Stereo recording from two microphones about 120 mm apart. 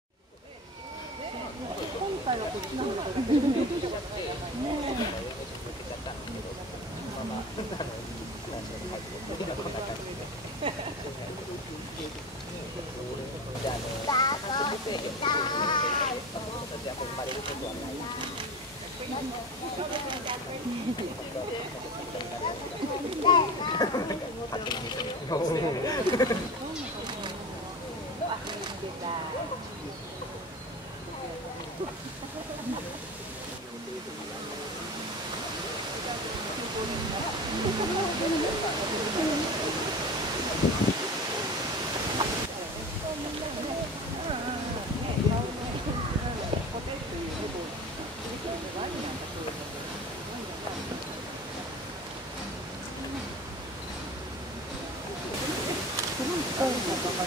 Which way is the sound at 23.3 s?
35° left (ahead or behind).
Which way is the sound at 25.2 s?
30° left (ahead or behind).